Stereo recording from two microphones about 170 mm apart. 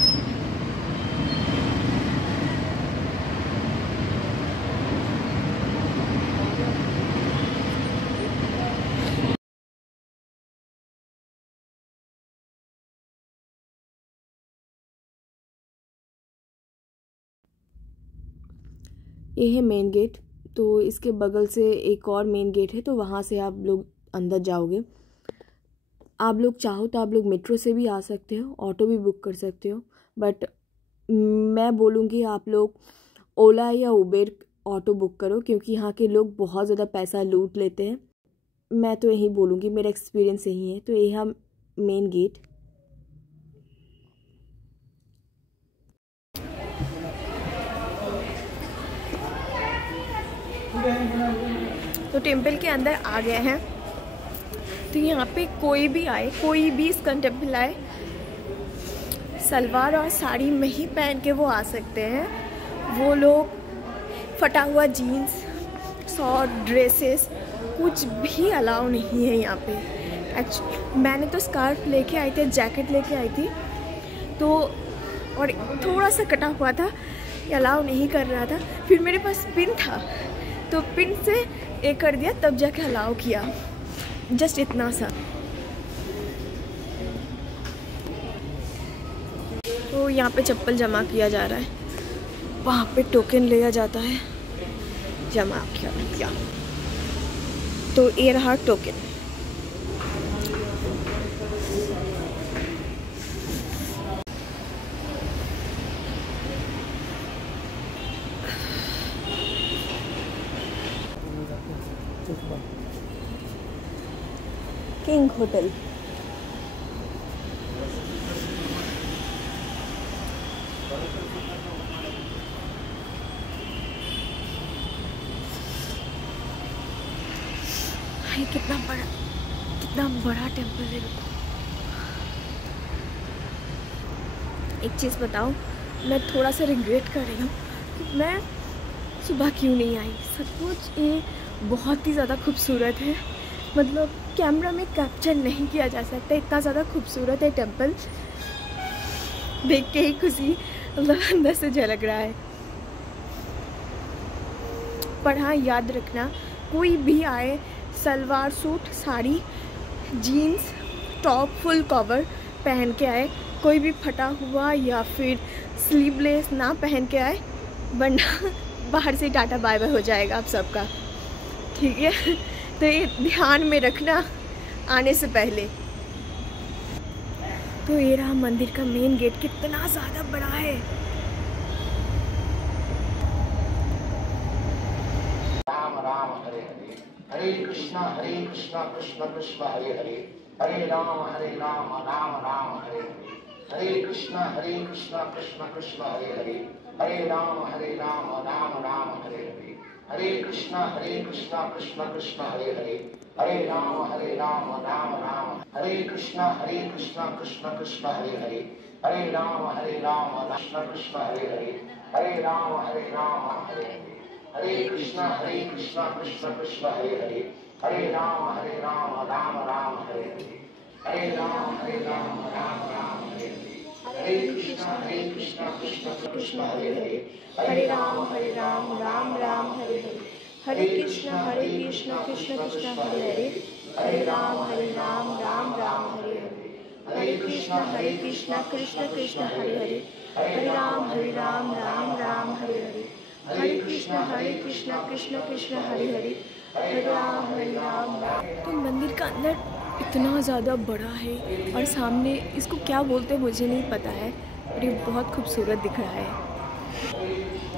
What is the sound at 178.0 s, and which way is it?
A woman's voice, 10° right (ahead or behind).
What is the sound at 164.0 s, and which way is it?
A woman's voice, 5° right (ahead or behind).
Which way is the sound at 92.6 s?
Centre (ahead or behind).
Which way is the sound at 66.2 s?
5° right (ahead or behind).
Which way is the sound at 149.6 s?
5° right (ahead or behind).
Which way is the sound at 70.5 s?
10° right (ahead or behind).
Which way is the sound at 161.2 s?
5° right (ahead or behind).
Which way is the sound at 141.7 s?
10° right (ahead or behind).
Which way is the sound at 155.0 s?
10° right (ahead or behind).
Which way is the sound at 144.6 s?
15° right (ahead or behind).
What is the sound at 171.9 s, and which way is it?
A woman's voice, centre (ahead or behind).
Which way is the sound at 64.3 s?
Centre (ahead or behind).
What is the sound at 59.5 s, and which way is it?
A woman's voice, 5° right (ahead or behind).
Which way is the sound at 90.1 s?
Centre (ahead or behind).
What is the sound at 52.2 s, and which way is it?
A woman's voice, centre (ahead or behind).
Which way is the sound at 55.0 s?
5° right (ahead or behind).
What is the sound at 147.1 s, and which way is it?
Speech, 20° right (ahead or behind).